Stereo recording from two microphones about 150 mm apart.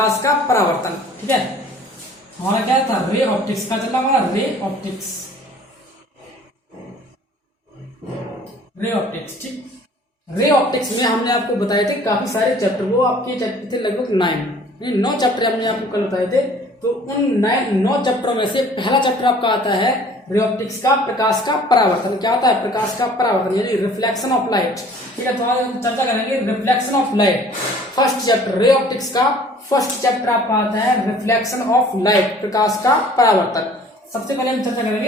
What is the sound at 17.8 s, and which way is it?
Speech, 30° left (ahead or behind).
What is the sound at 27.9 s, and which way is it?
A woman's voice, 25° left (ahead or behind).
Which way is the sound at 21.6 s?
30° left (ahead or behind).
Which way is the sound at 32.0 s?
25° left (ahead or behind).